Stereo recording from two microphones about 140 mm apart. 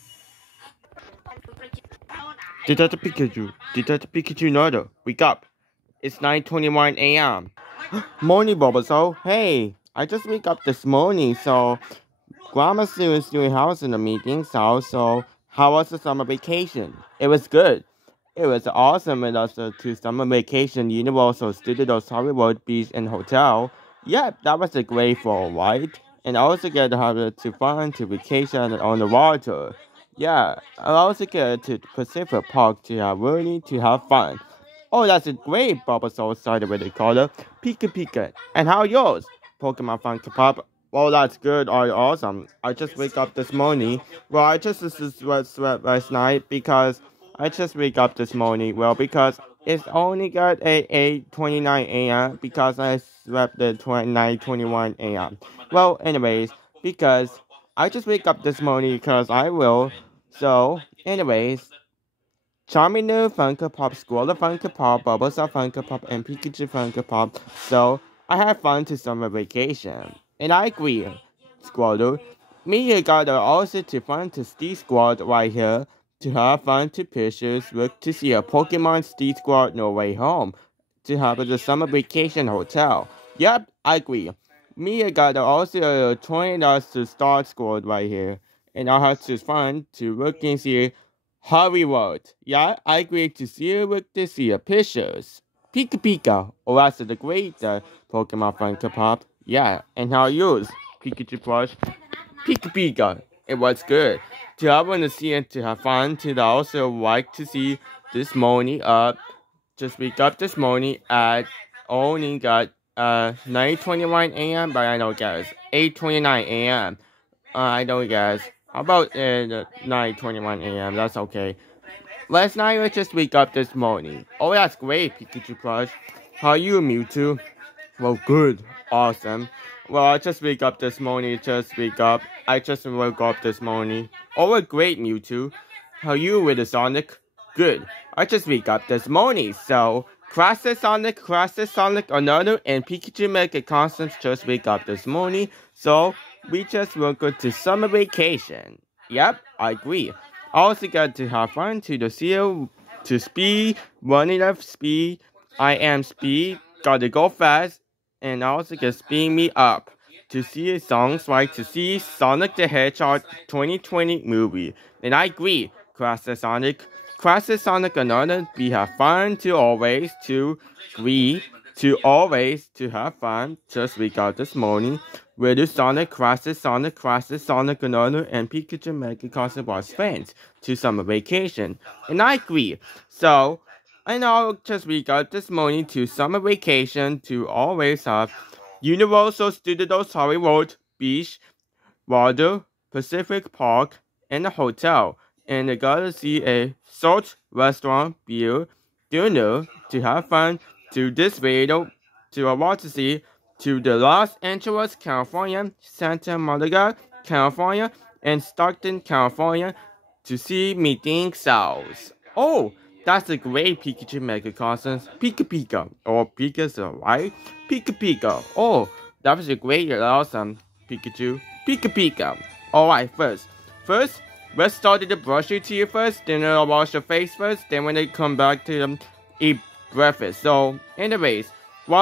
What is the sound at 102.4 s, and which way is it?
Speech, 5° left (ahead or behind).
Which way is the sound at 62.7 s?
25° left (ahead or behind).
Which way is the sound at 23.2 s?
20° left (ahead or behind).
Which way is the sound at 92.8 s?
40° left (ahead or behind).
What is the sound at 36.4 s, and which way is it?
Speech, 10° left (ahead or behind).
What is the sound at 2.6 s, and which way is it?
Speech, 20° left (ahead or behind).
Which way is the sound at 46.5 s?
20° left (ahead or behind).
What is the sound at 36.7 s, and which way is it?
Speech, 5° right (ahead or behind).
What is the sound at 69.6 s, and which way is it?
Speech, 25° left (ahead or behind).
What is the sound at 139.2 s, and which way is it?
Speech, 20° left (ahead or behind).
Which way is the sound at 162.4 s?
5° left (ahead or behind).